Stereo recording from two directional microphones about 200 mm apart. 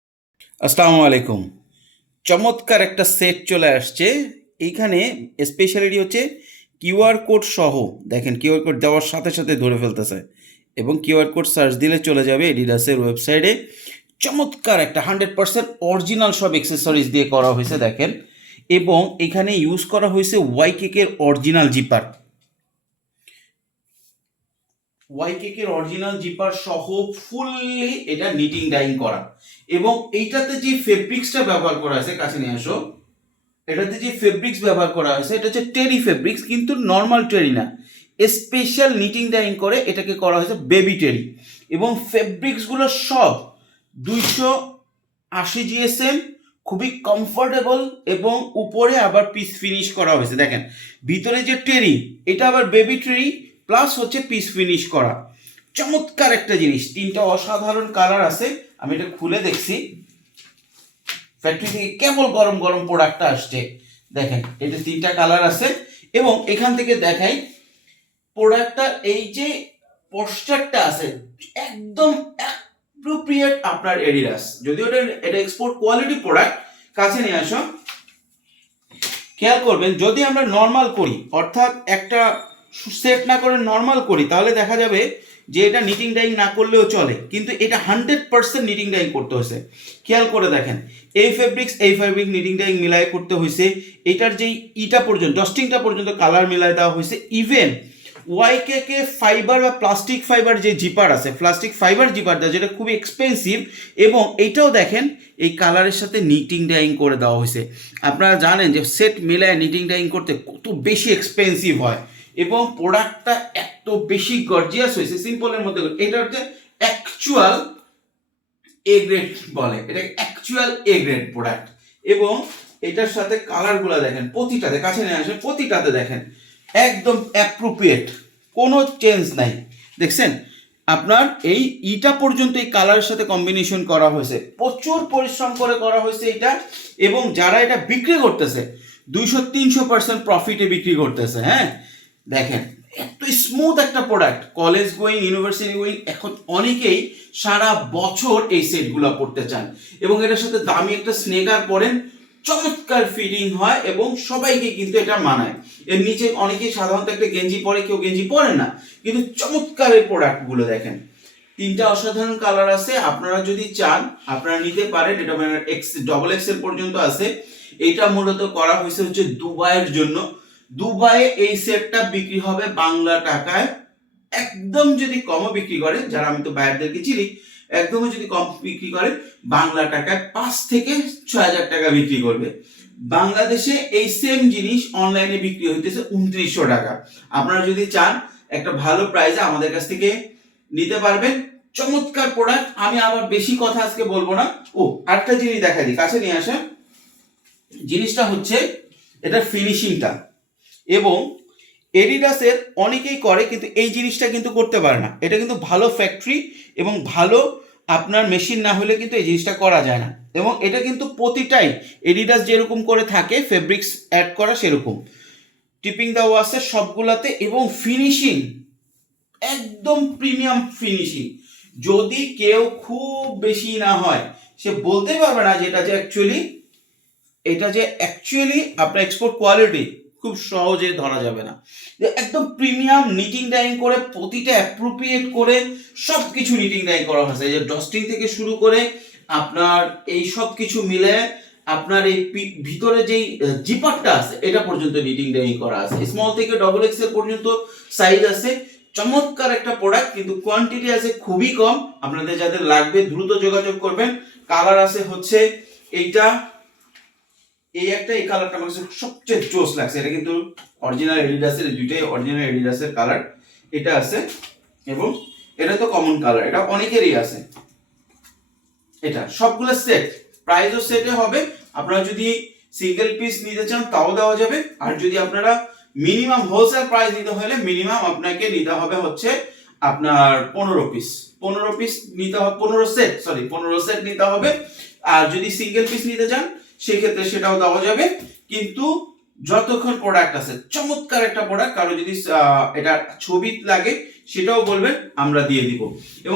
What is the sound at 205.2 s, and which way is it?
Speech, 35° right (ahead or behind).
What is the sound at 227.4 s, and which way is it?
Speech, 25° right (ahead or behind).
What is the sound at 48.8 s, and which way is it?
Speech, 30° right (ahead or behind).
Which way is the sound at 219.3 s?
25° right (ahead or behind).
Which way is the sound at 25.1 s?
10° right (ahead or behind).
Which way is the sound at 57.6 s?
15° right (ahead or behind).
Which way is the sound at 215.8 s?
30° right (ahead or behind).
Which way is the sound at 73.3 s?
Centre (ahead or behind).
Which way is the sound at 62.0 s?
20° right (ahead or behind).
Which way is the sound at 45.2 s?
15° right (ahead or behind).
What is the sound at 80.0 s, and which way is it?
Speech, 30° right (ahead or behind).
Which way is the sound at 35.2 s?
15° right (ahead or behind).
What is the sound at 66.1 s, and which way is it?
Speech, 35° right (ahead or behind).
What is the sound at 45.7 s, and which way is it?
Speech, 15° right (ahead or behind).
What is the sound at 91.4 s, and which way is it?
Speech, 30° right (ahead or behind).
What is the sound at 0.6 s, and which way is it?
Speech, 40° right (ahead or behind).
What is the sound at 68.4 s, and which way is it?
Speech, centre (ahead or behind).